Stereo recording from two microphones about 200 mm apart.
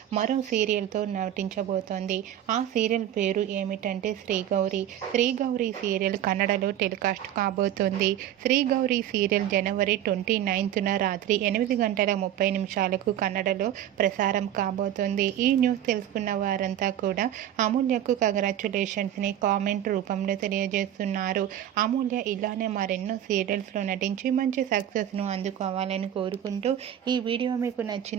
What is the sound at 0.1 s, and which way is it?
A woman's voice, 40° right (ahead or behind).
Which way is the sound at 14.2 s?
40° right (ahead or behind).